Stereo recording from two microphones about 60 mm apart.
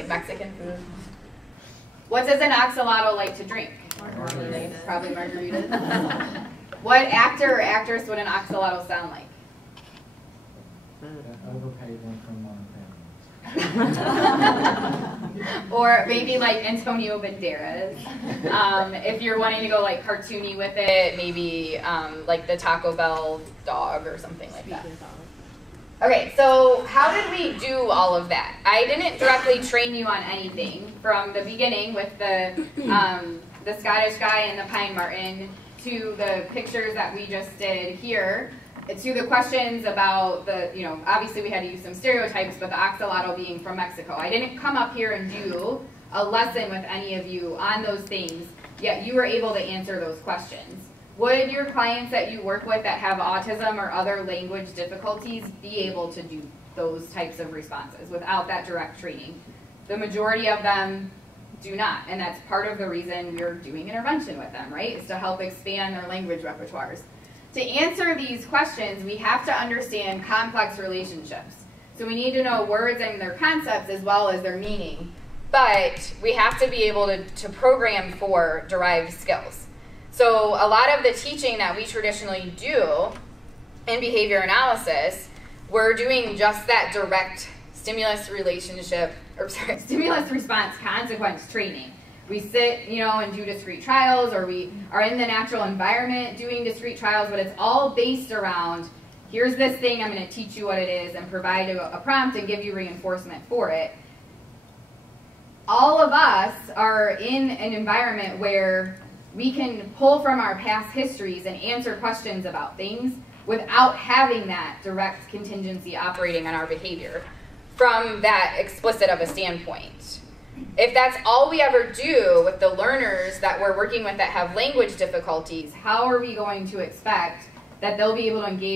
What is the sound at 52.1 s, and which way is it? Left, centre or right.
A woman's voice, centre.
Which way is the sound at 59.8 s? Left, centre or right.
Left.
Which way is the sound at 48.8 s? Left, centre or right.
Left.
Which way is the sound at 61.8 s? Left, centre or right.
Left.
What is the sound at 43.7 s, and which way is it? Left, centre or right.
A woman's voice, left.